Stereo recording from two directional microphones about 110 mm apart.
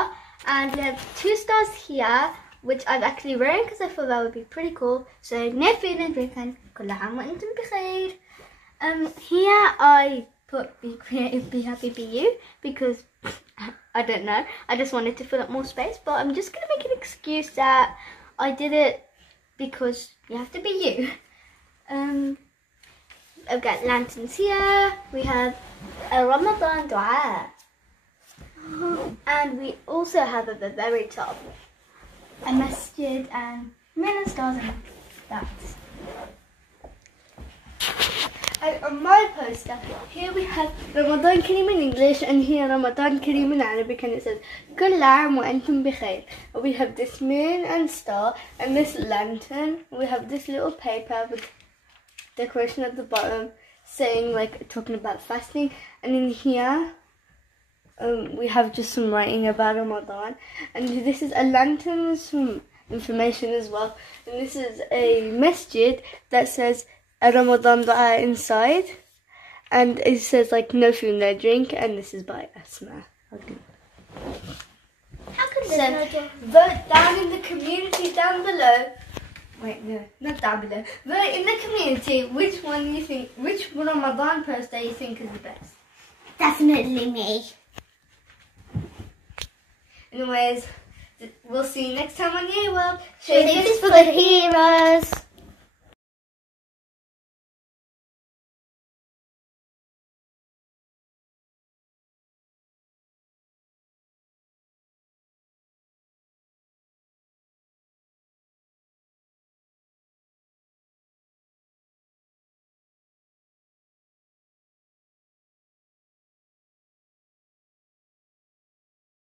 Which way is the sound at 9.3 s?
10° left (ahead or behind).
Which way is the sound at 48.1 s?
20° left (ahead or behind).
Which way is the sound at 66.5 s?
30° right (ahead or behind).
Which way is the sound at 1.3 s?
Centre (ahead or behind).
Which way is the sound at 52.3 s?
20° left (ahead or behind).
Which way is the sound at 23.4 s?
Centre (ahead or behind).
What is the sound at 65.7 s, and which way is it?
Speech, 5° right (ahead or behind).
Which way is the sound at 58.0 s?
20° left (ahead or behind).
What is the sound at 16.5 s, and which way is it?
Speech, 10° left (ahead or behind).